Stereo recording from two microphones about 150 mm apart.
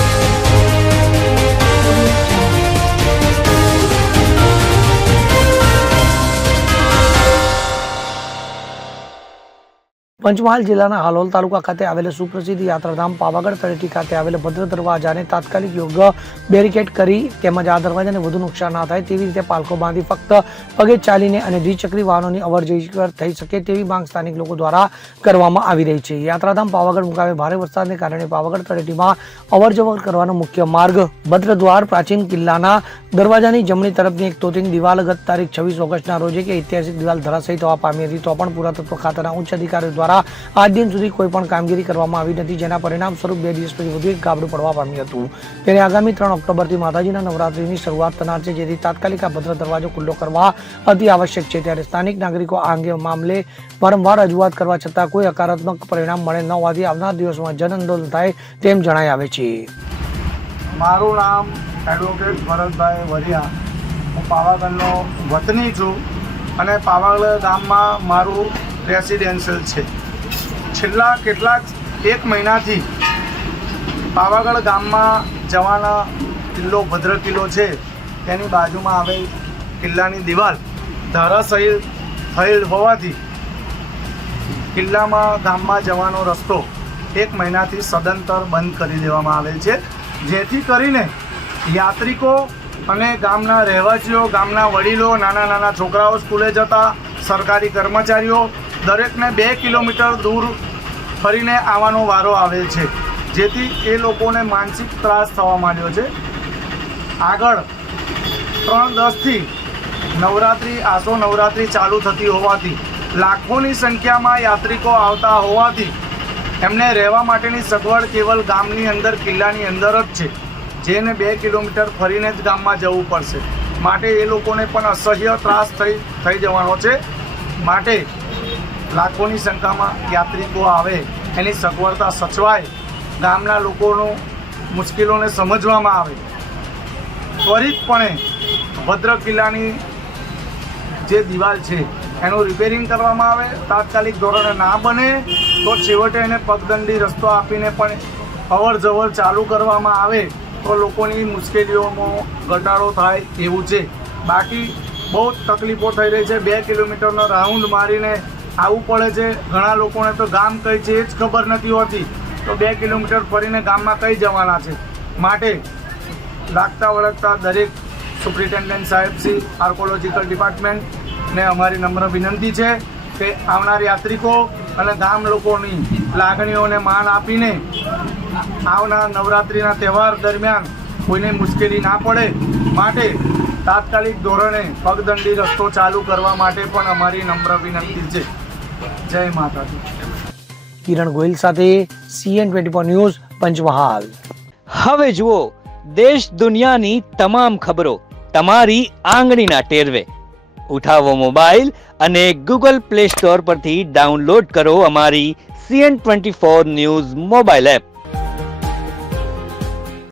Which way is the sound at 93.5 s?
20° right (ahead or behind).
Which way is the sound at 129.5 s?
15° right (ahead or behind).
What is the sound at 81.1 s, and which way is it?
Speech, 40° right (ahead or behind).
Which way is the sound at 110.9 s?
25° right (ahead or behind).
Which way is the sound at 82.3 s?
20° right (ahead or behind).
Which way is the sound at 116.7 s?
25° right (ahead or behind).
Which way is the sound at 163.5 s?
20° right (ahead or behind).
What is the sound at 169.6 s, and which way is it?
Speech, 25° right (ahead or behind).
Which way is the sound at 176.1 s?
20° right (ahead or behind).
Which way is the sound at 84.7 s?
20° right (ahead or behind).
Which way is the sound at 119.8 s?
25° right (ahead or behind).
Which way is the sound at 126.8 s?
20° right (ahead or behind).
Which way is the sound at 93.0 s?
25° right (ahead or behind).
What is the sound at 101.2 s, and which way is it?
Speech, 20° right (ahead or behind).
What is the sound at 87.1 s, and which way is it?
Speech, 15° right (ahead or behind).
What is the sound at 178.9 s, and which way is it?
Speech, 25° right (ahead or behind).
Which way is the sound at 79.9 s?
15° right (ahead or behind).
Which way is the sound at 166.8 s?
25° right (ahead or behind).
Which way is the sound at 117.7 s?
15° right (ahead or behind).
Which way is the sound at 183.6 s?
25° right (ahead or behind).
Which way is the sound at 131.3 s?
25° right (ahead or behind).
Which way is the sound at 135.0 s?
25° right (ahead or behind).